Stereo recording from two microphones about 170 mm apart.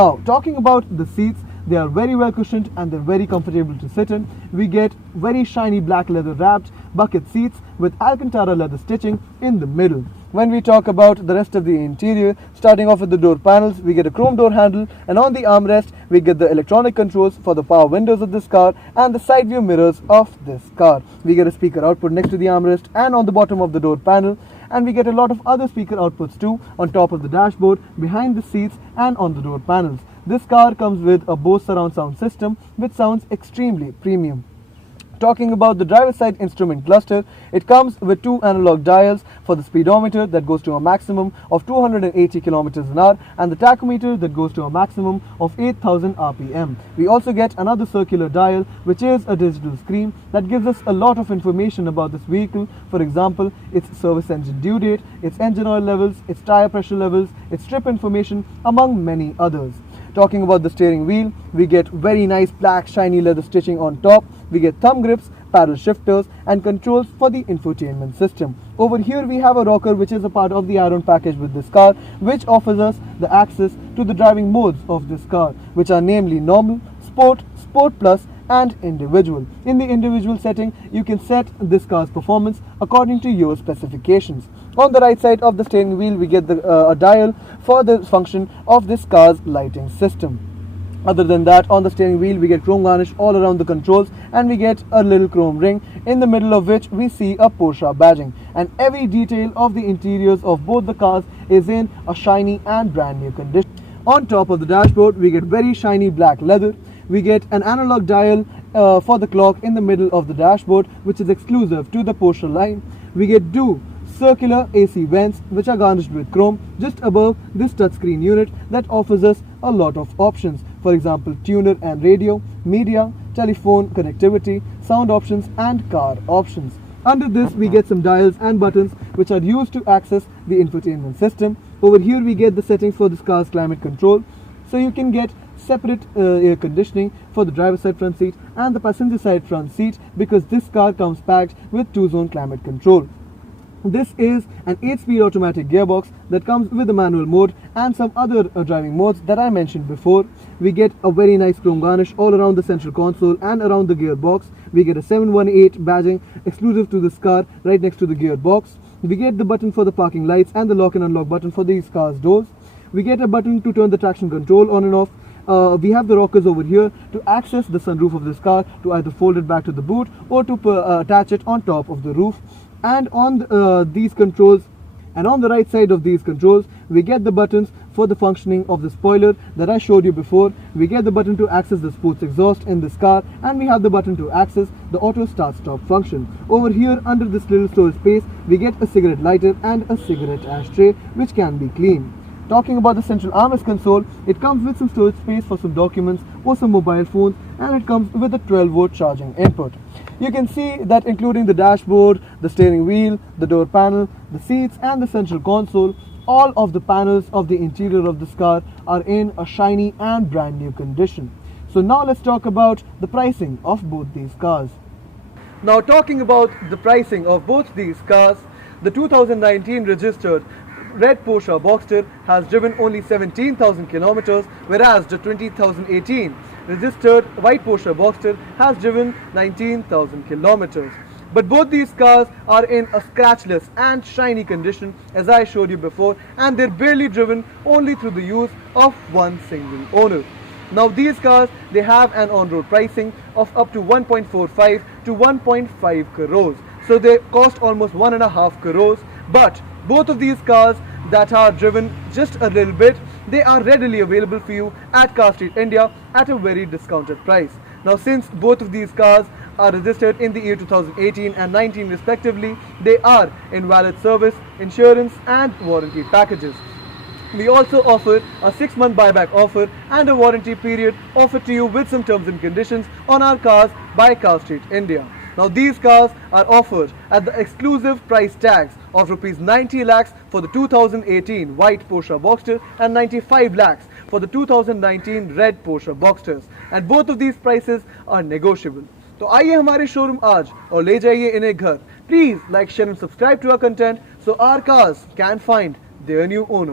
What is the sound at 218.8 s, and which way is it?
Speech, 65° right (ahead or behind).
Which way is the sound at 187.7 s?
25° left (ahead or behind).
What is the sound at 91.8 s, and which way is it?
Speech, 35° left (ahead or behind).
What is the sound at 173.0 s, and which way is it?
Speech, 20° left (ahead or behind).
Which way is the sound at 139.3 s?
20° left (ahead or behind).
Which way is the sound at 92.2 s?
15° left (ahead or behind).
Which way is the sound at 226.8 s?
80° right.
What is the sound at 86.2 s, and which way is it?
A man's voice, 15° left (ahead or behind).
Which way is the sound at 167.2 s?
40° left (ahead or behind).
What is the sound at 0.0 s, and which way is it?
Speech, 20° left (ahead or behind).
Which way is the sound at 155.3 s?
20° left (ahead or behind).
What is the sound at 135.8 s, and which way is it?
Speech, 20° left (ahead or behind).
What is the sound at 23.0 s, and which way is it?
Speech, 15° left (ahead or behind).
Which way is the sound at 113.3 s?
25° left (ahead or behind).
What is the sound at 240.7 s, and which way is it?
Speech, 70° right (ahead or behind).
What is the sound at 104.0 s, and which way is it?
Speech, 25° left (ahead or behind).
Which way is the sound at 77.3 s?
15° left (ahead or behind).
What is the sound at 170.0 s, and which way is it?
Speech, 30° left (ahead or behind).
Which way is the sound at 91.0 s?
15° left (ahead or behind).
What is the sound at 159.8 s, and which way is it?
Speech, 20° left (ahead or behind).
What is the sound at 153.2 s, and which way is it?
Speech, 20° left (ahead or behind).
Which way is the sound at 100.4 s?
40° left (ahead or behind).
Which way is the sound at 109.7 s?
45° left (ahead or behind).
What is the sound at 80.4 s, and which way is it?
Speech, 35° left (ahead or behind).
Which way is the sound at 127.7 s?
45° left (ahead or behind).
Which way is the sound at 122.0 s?
20° left (ahead or behind).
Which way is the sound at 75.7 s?
40° left (ahead or behind).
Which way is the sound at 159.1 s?
20° left (ahead or behind).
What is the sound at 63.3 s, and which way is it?
Speech, 40° left (ahead or behind).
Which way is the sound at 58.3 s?
30° left (ahead or behind).